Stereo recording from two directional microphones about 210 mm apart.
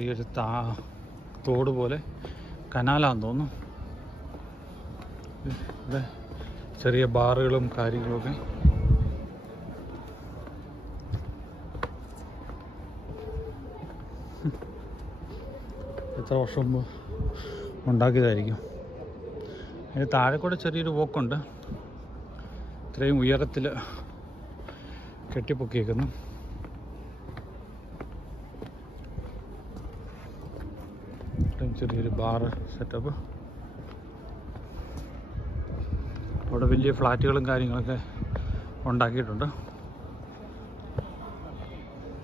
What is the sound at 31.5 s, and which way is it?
Speech, 10° left (ahead or behind).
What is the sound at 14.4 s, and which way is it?
Speech, 15° left (ahead or behind).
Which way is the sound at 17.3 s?
20° left (ahead or behind).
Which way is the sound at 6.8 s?
5° left (ahead or behind).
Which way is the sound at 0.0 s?
5° left (ahead or behind).